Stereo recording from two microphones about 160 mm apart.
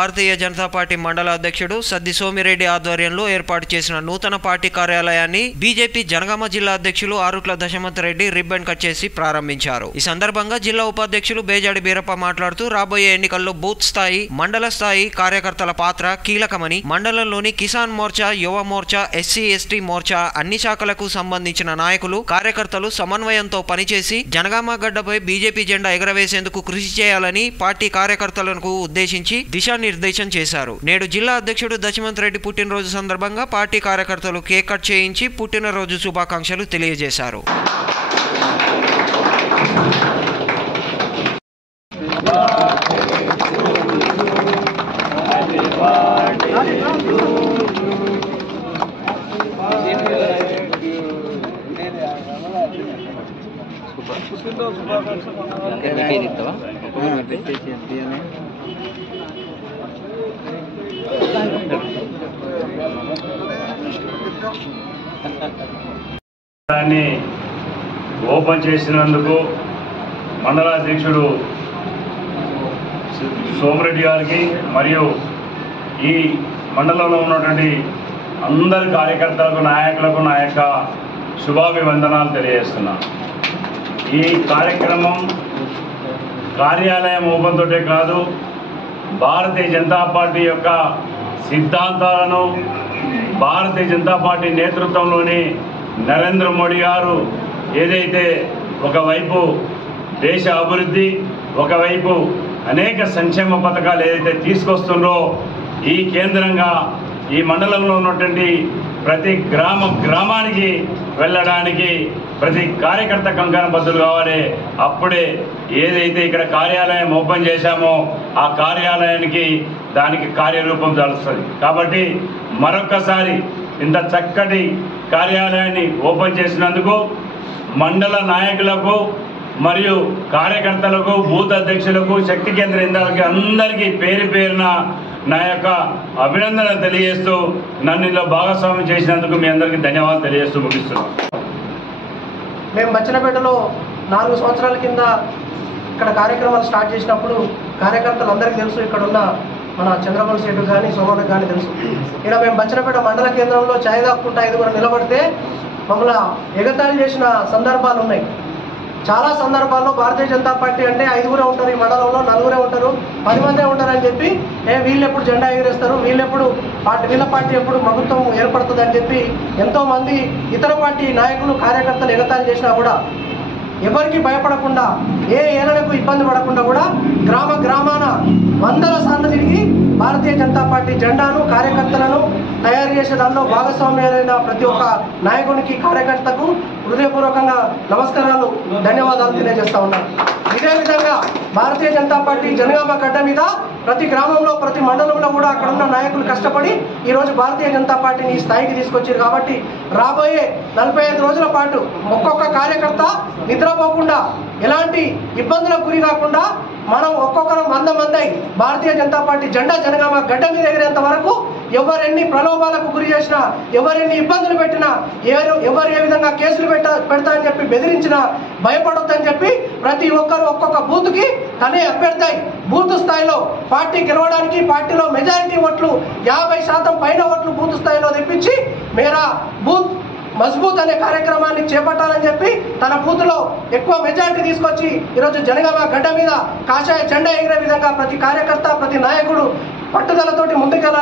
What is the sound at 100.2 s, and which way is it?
A man's voice, centre (ahead or behind).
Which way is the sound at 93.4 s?
Centre (ahead or behind).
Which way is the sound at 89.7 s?
5° left (ahead or behind).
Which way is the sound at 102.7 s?
Centre (ahead or behind).